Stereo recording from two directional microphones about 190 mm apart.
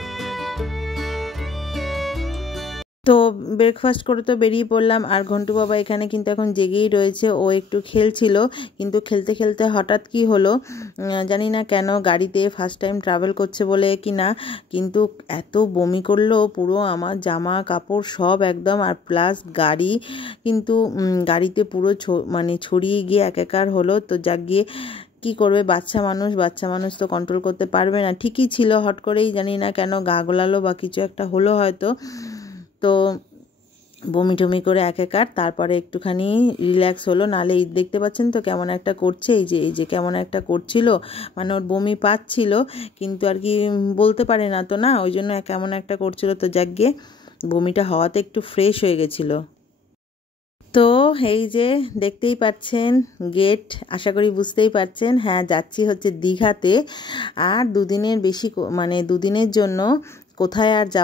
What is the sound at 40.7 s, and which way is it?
A woman's voice, 25° left (ahead or behind).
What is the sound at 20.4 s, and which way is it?
A woman's voice, 25° left (ahead or behind).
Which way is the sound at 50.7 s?
25° left (ahead or behind).